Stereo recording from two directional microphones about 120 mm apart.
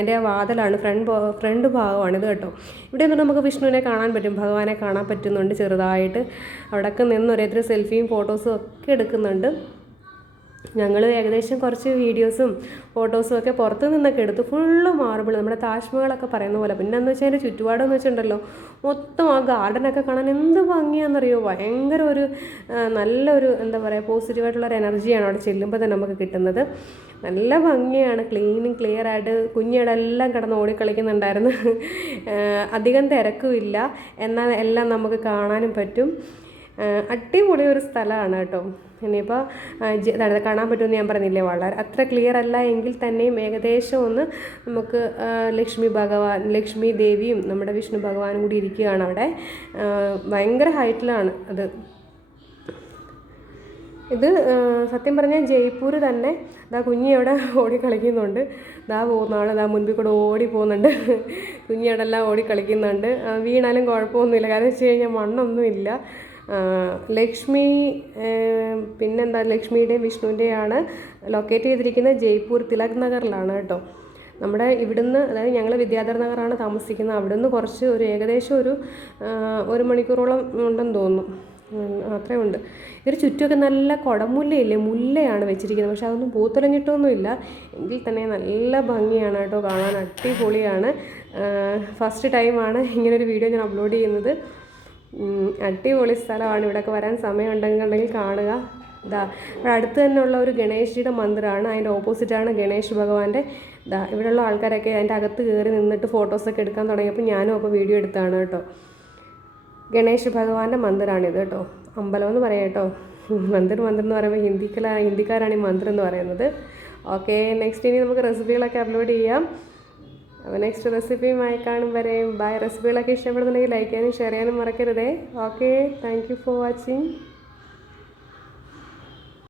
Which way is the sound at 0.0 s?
15° right (ahead or behind).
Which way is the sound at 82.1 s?
20° right (ahead or behind).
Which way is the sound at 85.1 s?
20° right (ahead or behind).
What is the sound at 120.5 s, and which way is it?
A woman's voice, 20° right (ahead or behind).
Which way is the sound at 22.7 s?
20° right (ahead or behind).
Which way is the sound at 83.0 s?
15° right (ahead or behind).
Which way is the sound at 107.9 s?
20° right (ahead or behind).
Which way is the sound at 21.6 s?
20° right (ahead or behind).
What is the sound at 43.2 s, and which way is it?
A woman's voice, 15° right (ahead or behind).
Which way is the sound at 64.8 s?
15° right (ahead or behind).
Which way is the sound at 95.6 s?
20° right (ahead or behind).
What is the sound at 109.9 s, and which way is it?
A woman's voice, 20° right (ahead or behind).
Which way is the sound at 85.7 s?
20° right (ahead or behind).